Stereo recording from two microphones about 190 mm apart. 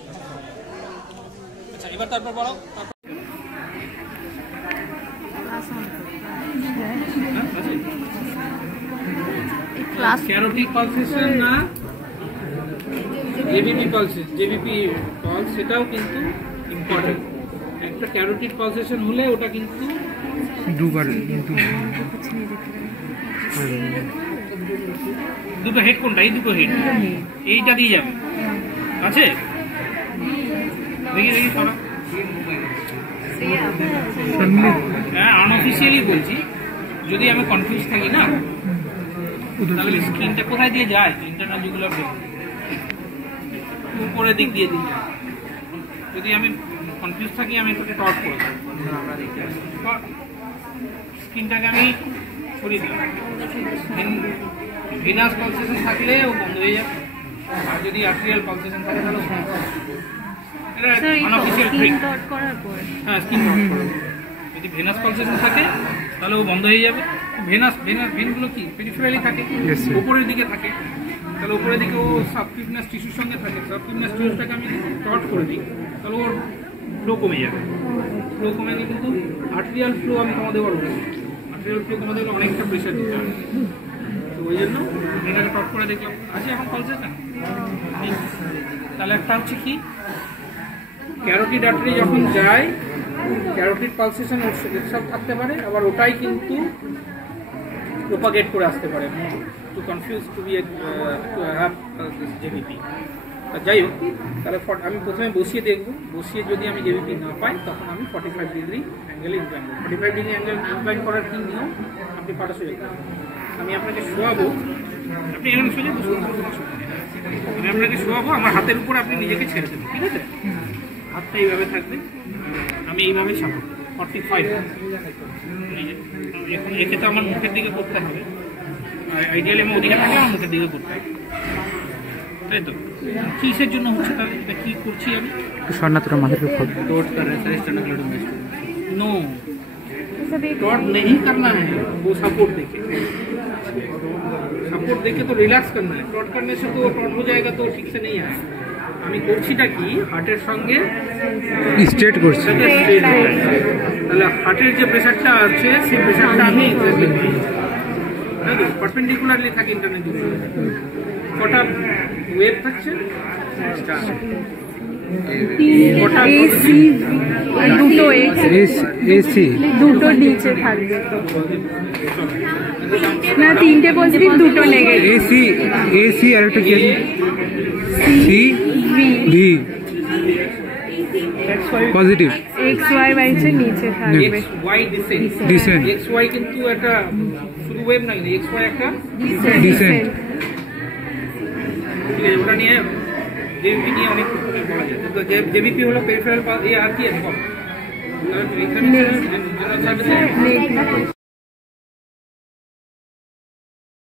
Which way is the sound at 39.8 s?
35° left (ahead or behind).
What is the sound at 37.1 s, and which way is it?
A man's voice, 40° left (ahead or behind).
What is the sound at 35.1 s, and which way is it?
A man's voice, 45° left (ahead or behind).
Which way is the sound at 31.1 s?
45° left (ahead or behind).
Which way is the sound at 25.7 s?
45° left (ahead or behind).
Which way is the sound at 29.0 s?
45° left (ahead or behind).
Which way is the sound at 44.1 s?
35° left (ahead or behind).